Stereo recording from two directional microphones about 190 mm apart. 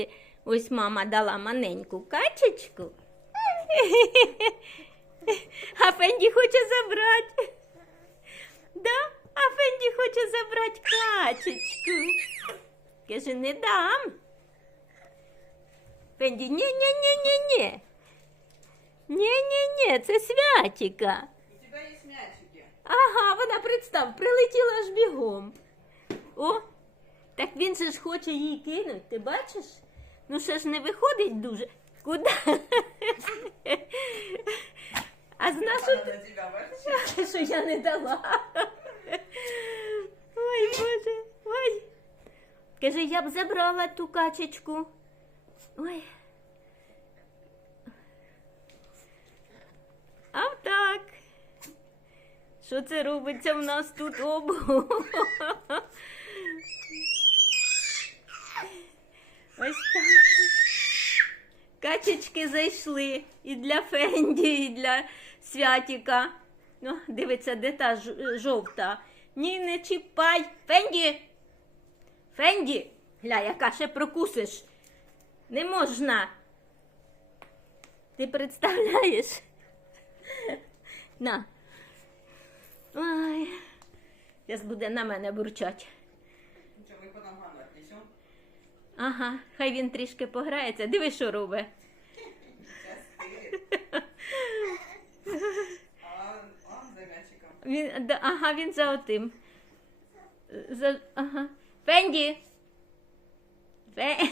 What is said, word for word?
Ось мама дала маленьку качечку, а Фенді хоче забрати. Да? А Фенді хоче забрати качечку. Каже, не дам. Фенді, ні-ні-ні-ні-ні. Ні-ні-ні, це Святіка. У тебе є м'ячики. Ага, вона, представ, прилетіла аж бігом. О, так він же ж хоче її кинути, ти бачиш? Ну, ще ж не виходить дуже. Куди? А знаєш, що... що я не дала? Ой, Боже, ой. Каже, я б забрала ту качечку. Ой. А так. Що це робиться в нас тут обо? Ось так. Качечки зайшли і для Фенді, і для Святіка. Ну, дивиться, де та жовта. Ні, не чіпай. Фенді! Фенді! Гля, яка ще прокусиш. Не можна. Ти представляєш? На. Ой. Зараз буде на мене бурчать. Ага, хай він трішки пограється. Диви, що робить. Він, да, ага, він за отим. За, ага. Фенді! Фе...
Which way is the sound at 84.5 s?
Centre (ahead or behind).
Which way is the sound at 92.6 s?
5° left (ahead or behind).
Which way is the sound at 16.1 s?
10° left (ahead or behind).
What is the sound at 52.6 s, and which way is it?
A woman's voice, 5° left (ahead or behind).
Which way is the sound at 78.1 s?
10° left (ahead or behind).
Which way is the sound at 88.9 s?
Centre (ahead or behind).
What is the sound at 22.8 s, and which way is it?
A woman's voice, 10° left (ahead or behind).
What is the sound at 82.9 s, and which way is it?
A woman's voice, 10° left (ahead or behind).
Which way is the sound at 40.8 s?
10° left (ahead or behind).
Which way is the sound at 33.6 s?
5° left (ahead or behind).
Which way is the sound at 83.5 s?
5° left (ahead or behind).